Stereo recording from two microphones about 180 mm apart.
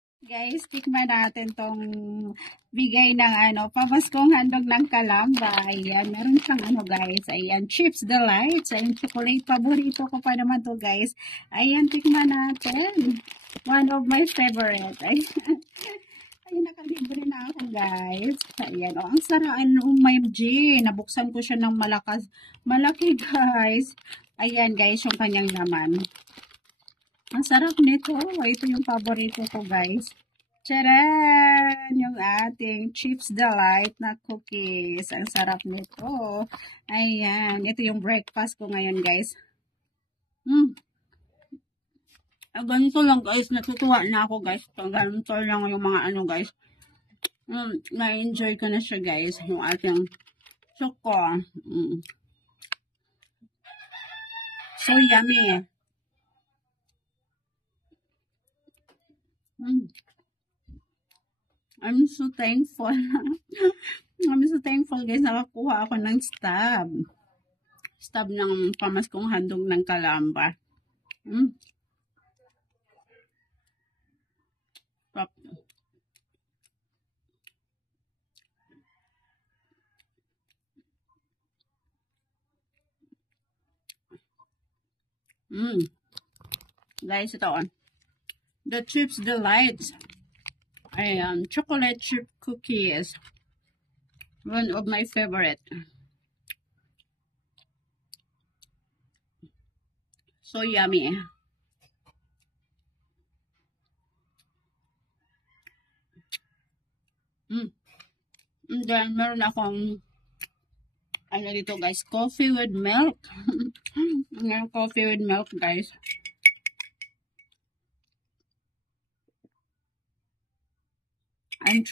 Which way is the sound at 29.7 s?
20° left (ahead or behind).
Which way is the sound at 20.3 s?
20° left (ahead or behind).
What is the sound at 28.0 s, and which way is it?
Speech, 5° left (ahead or behind).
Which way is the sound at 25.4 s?
5° left (ahead or behind).